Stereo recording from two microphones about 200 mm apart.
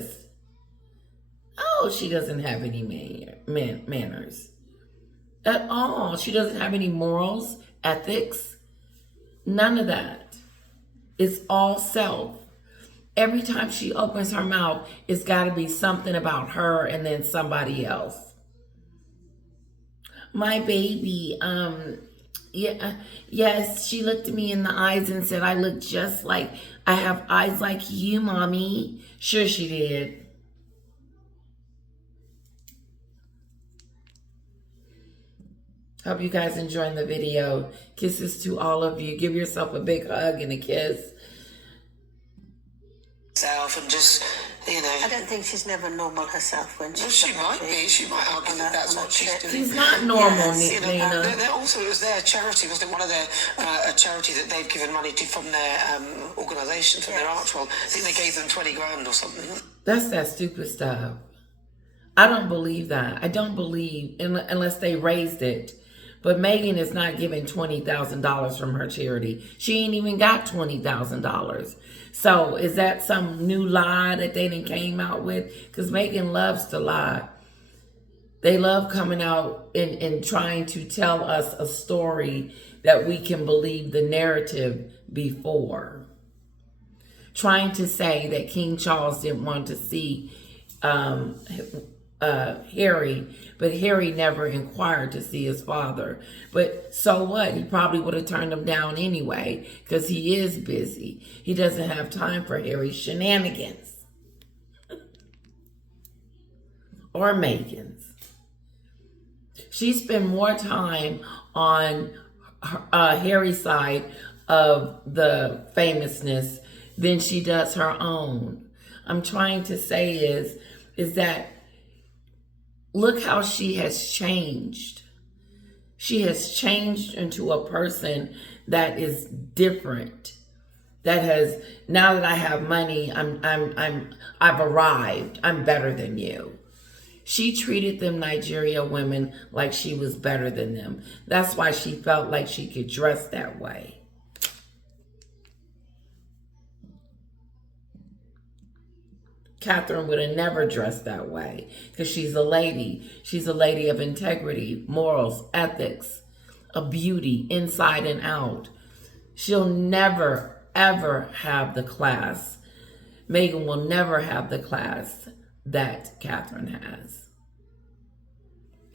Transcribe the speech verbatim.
Oh, she doesn't have any man, man, manners at all. She doesn't have any morals, ethics, none of that. It's all self. Every time she opens her mouth, it's got to be something about her and then somebody else. My baby, um, yeah, yes, she looked at me in the eyes and said, I look just like, I have eyes like you, Mommy. Sure she did. Hope you guys enjoying the video. Kisses to all of you. Give yourself a big hug and a kiss. Self and just, you know. I don't think she's never normal herself when she's. Well, she might be. She might argue that that's what she's doing. She's not normal, yes, you know, Nina. Uh, they're also, it was their charity, wasn't it? One of their uh, a charity that they've given money to from their um, organisation, from yes. their arch world. I think they gave them twenty grand or something. That's that stupid stuff. I don't believe that. I don't believe unless they raised it. But Megan is not giving twenty thousand dollars from her charity. She ain't even got twenty thousand dollars. So is that some new lie that they done came out with? Because Megan loves to lie. They love coming out and, and trying to tell us a story that we can believe the narrative before. Trying to say that King Charles didn't want to see um, uh, Harry, but Harry never inquired to see his father. But so what? He probably would have turned him down anyway because he is busy. He doesn't have time for Harry's shenanigans. Or Megan's. She spent more time on uh, Harry's side of the famousness than she does her own. I'm trying to say is, is that look how she has changed. She has changed into a person that is different. That has, now that I have money, I'm, I'm, I'm, I've arrived. I'm better than you. She treated them Nigeria women like she was better than them. That's why she felt like she could dress that way. Catherine would have never dressed that way because she's a lady. She's a lady of integrity, morals, ethics, a beauty inside and out. She'll never, ever have the class. Megan will never have the class that Catherine has.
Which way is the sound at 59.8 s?
5° left (ahead or behind).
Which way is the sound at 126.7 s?
Centre (ahead or behind).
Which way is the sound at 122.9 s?
5° left (ahead or behind).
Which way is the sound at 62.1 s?
Centre (ahead or behind).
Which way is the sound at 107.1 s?
5° left (ahead or behind).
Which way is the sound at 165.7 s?
5° left (ahead or behind).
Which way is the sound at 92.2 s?
5° left (ahead or behind).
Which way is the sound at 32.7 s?
25° right (ahead or behind).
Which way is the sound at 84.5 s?
5° left (ahead or behind).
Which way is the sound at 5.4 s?
5° left (ahead or behind).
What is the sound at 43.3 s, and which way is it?
Speech, 35° right (ahead or behind).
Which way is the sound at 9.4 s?
5° left (ahead or behind).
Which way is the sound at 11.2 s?
5° left (ahead or behind).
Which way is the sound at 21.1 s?
5° left (ahead or behind).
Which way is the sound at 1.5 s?
Centre (ahead or behind).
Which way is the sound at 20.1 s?
5° left (ahead or behind).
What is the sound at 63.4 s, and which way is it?
Speech, 5° left (ahead or behind).